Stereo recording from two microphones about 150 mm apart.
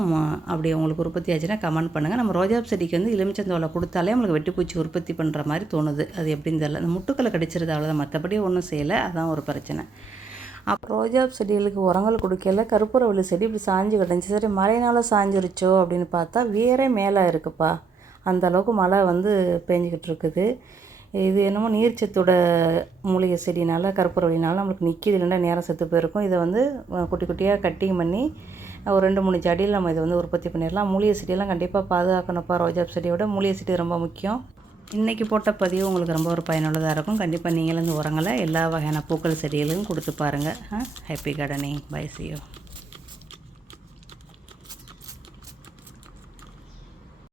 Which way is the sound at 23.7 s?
20° right (ahead or behind).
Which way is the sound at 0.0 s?
Centre (ahead or behind).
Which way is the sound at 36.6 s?
10° right (ahead or behind).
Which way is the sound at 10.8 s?
30° right (ahead or behind).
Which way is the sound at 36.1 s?
Centre (ahead or behind).